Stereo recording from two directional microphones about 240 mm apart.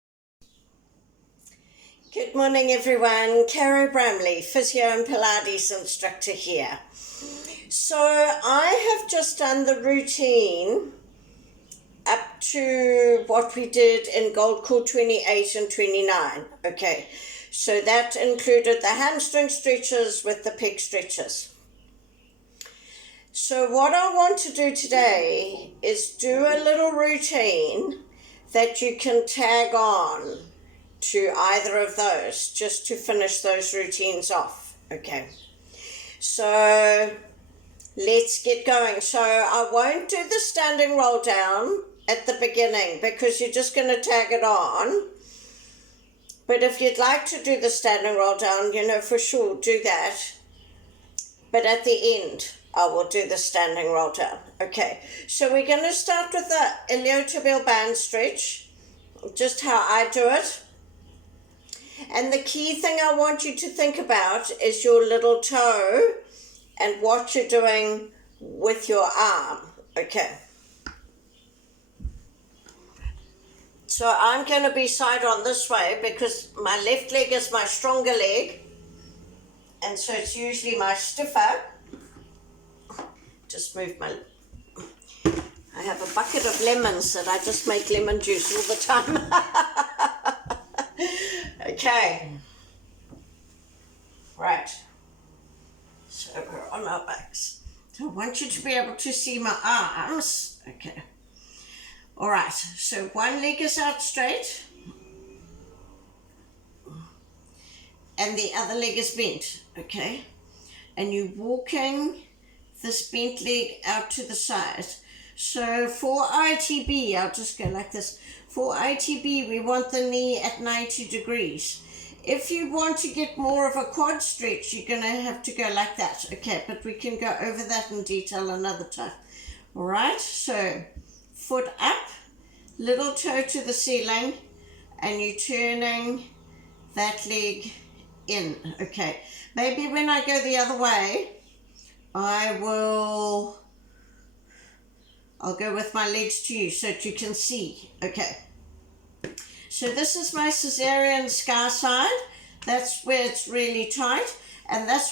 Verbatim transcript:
Good morning everyone, Caro Bramley, physio and Pilates instructor here. So I have just done the routine up to what we did in Gold Core twenty-eight and twenty-nine. Okay, so that included the hamstring stretches with the pec stretches. So what I want to do today is do a little routine that you can tag on to either of those, just to finish those routines off. Okay, so let's get going. So I won't do the standing roll down at the beginning because you're just going to tag it on. But if you'd like to do the standing roll down, you know, for sure, do that. But at the end, I will do the standing roll down. Okay, so we're going to start with the iliotibial band stretch, just how I do it. And the key thing I want you to think about is your little toe and what you're doing with your arm. Okay. So I'm going to be side on this way because my left leg is my stronger leg. And so it's usually my stiffer. Just move my... I have a bucket of lemons that I just make lemon juice all the time. Okay, right, so we're on our backs. So I want you to be able to see my arms. Okay, all right, so one leg is out straight and the other leg is bent, okay, and you're walking this bent leg out to the side. So for I T B, I'll just go like this. For I T B, we want the knee at ninety degrees. If you want to get more of a quad stretch, you're going to have to go like that. Okay, but we can go over that in detail another time. All right, so foot up, little toe to the ceiling, and you're turning that leg in. Okay, maybe when I go the other way, I will... I'll go with my legs to you so that you can see. Okay. So this is my cesarean scar side. That's where it's really tight. And that's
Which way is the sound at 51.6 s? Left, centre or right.
Centre.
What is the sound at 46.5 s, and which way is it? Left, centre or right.
A woman's voice, centre.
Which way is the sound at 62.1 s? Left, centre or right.
Centre.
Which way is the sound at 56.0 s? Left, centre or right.
Centre.